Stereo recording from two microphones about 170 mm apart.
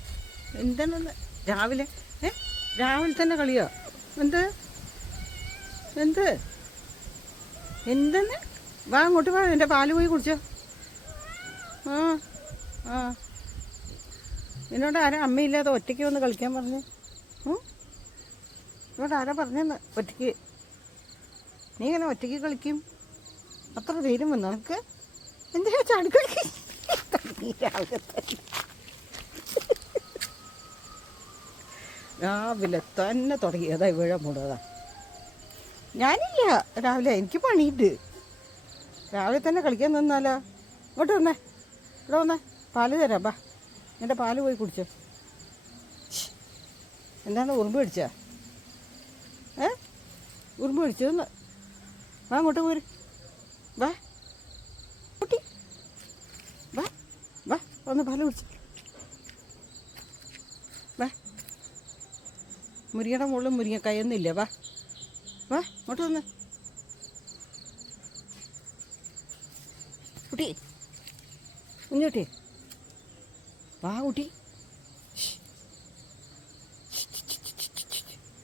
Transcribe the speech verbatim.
എന്താണെന്ന് രാവിലെ ഏ രാവിലെ തന്നെ കളിയോ? എന്ത് എന്ത് എന്തെന്ന്? വാ അങ്ങോട്ട് വാ, എൻ്റെ പാല് പോയി കുടിച്ചോ. ആ ആ എന്നോട് ആരാ അമ്മയില്ലാതെ ഒറ്റയ്ക്ക് വന്ന് കളിക്കാൻ പറഞ്ഞു? എന്നോട് ആരാ പറഞ്ഞെന്ന് ഒറ്റയ്ക്ക്? നീ ഇങ്ങനെ ഒറ്റയ്ക്ക് കളിക്കും? അത്ര ധൈര്യം വന്നു നിനക്ക്? എന്തിനാ ചാടി കളിക്കും? രാവിലെ തന്നെ തുടങ്ങിയതാ വീഴാൻ പോണതാ. ഞാനില്ല രാവിലെ, എനിക്ക് പണിയിട്ട്. രാവിലെ തന്നെ കളിക്കാൻ നിന്നാലോ? ഇങ്ങോട്ട് വന്നേ, ഇവിടെ വന്നേ, പാല് തരാം. ബാ, എൻ്റെ പാല് പോയി കുടിച്ചോ. എന്താണ് ഉറുമ്പ് പിടിച്ചാ? ഏ ഉറുമ്പ് പിടിച്ചതെന്ന്? വാ അങ്ങോട്ട് പോര്, വാ കുട്ടി, വാ വാ ഒന്ന് പാല് കുടിച്ച. വാ, മുരിങ്ങയുടെ മുകളിൽ മുരിങ്ങക്കായൊന്നുമില്ല. വാ വാ അങ്ങോട്ട് വന്ന് കുട്ടി, കുഞ്ഞുട്ടി, വാ കുട്ടി.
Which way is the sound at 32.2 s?
5° left (ahead or behind).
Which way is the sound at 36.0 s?
5° left (ahead or behind).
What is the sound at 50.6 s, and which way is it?
Speech, 10° left (ahead or behind).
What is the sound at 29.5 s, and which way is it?
Rodents, 25° left (ahead or behind).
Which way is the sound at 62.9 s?
Centre (ahead or behind).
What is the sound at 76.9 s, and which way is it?
Cricket, 10° left (ahead or behind).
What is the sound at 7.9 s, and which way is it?
Speech, 5° left (ahead or behind).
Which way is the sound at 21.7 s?
5° left (ahead or behind).